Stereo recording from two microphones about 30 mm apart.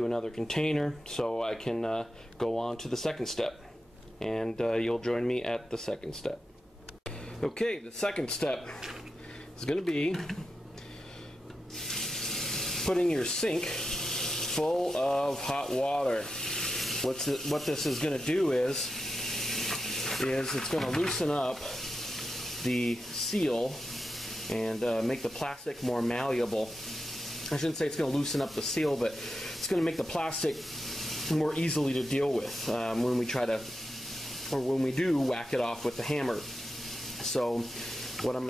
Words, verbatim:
another container so I can uh, go on to the second step, and uh, you'll join me at the second step. Okay, the second step is going to be putting your sink full of hot water. What's the, what this is going to do is is it's going to loosen up the seal and uh, make the plastic more malleable. I shouldn't say it's going to loosen up the seal, but it's going to make the plastic more easily to deal with um, when we try to, or when we do whack it off with the hammer. So what I'm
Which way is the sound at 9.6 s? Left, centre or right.
Left.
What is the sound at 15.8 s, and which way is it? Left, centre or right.
Speech, left.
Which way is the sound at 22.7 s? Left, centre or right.
Left.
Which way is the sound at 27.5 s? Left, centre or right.
Centre.